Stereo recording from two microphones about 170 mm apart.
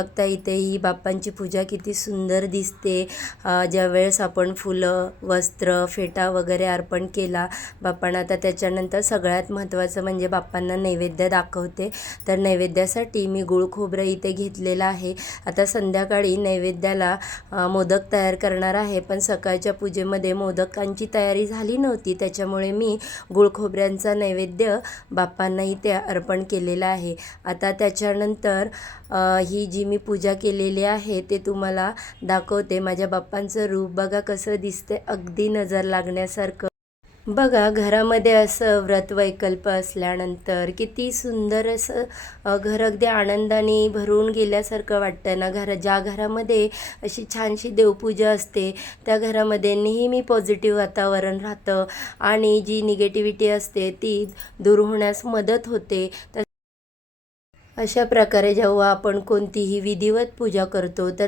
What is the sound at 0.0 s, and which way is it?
A woman's voice, 20° left (ahead or behind).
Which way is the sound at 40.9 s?
20° left (ahead or behind).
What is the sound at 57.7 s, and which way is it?
A woman's voice, 15° left (ahead or behind).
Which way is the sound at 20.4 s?
20° left (ahead or behind).